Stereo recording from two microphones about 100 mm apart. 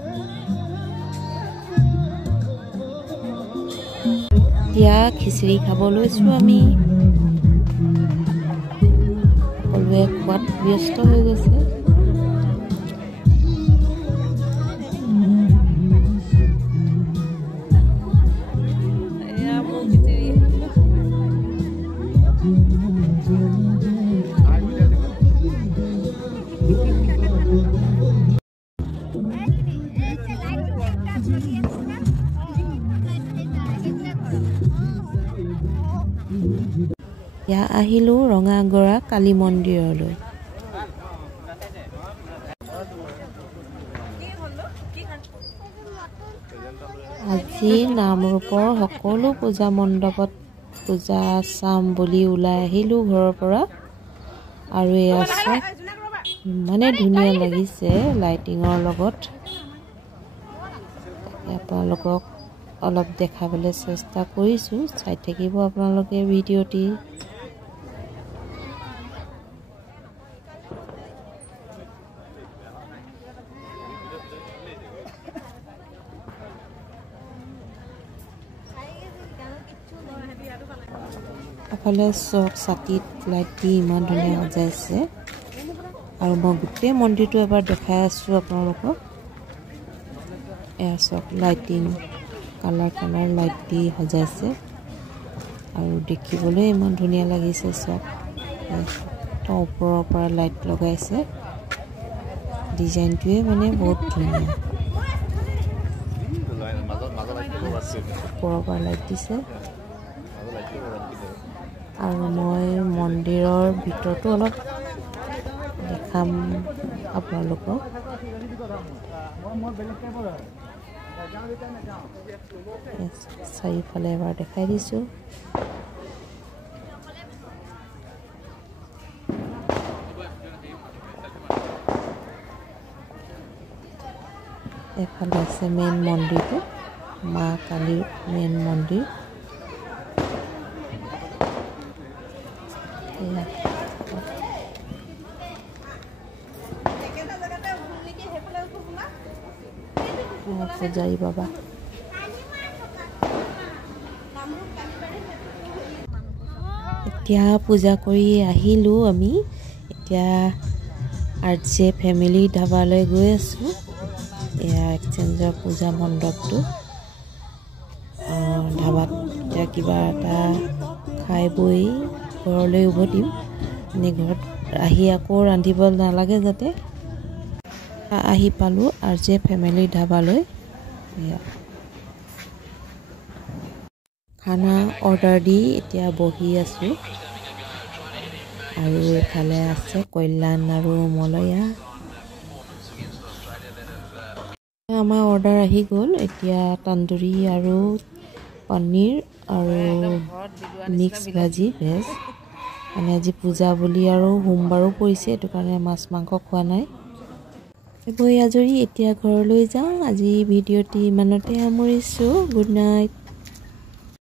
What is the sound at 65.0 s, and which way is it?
Speech, 85° right.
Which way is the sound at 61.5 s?
70° right (ahead or behind).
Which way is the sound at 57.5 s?
65° right (ahead or behind).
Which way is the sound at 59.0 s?
60° right (ahead or behind).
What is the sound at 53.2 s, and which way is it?
Speech, 65° right (ahead or behind).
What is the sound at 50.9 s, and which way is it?
Speech, 65° right (ahead or behind).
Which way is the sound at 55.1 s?
15° left (ahead or behind).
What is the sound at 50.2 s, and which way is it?
Speech, 80° right.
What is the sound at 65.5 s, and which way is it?
Speech, 65° right (ahead or behind).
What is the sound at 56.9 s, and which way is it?
Speech, 5° left (ahead or behind).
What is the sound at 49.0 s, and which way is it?
Speech, 60° right (ahead or behind).